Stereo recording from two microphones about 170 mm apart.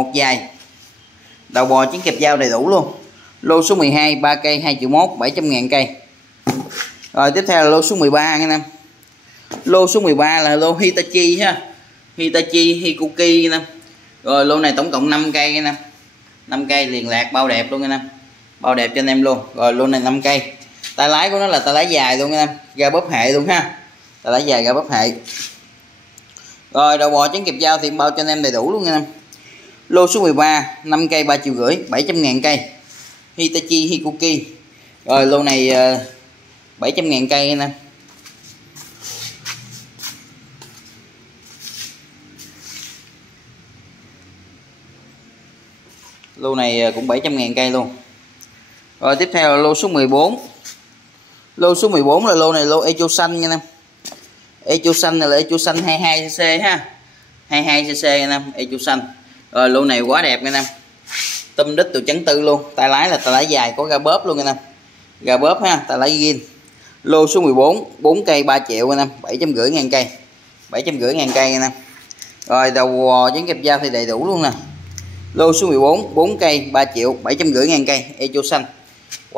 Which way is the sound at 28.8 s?
5° left (ahead or behind).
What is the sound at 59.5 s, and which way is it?
Speech, centre (ahead or behind).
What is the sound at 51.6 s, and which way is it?
Speech, 20° left (ahead or behind).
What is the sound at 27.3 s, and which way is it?
Speech, 30° right (ahead or behind).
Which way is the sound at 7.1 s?
10° left (ahead or behind).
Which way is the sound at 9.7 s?
15° left (ahead or behind).